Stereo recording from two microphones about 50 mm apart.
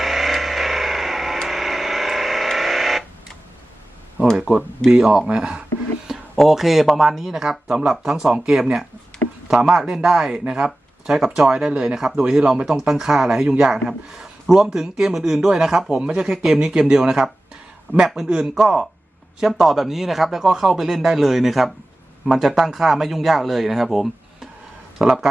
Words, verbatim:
โอ้ยกด B ออกนะโอเคประมาณนี้นะครับสำหรับทั้งสองเกมเนี่ยสามารถเล่นได้นะครับใช้กับจอยได้เลยนะครับโดยที่เราไม่ต้องตั้งค่าอะไรให้ยุ่งยากนะครับรวมถึงเกมอื่นๆด้วยนะครับผมไม่ใช่แค่เกมนี้เกมเดียวนะครับแมปอื่นๆก็เชื่อมต่อแบบนี้นะครับแล้วก็เข้าไปเล่นได้เลยนะครับมันจะตั้งค่าไม่ยุ่งยากเลยนะครับผมสำหรับการ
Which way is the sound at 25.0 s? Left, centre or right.
Right.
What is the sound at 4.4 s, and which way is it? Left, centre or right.
Speech, centre.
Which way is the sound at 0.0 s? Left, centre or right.
Centre.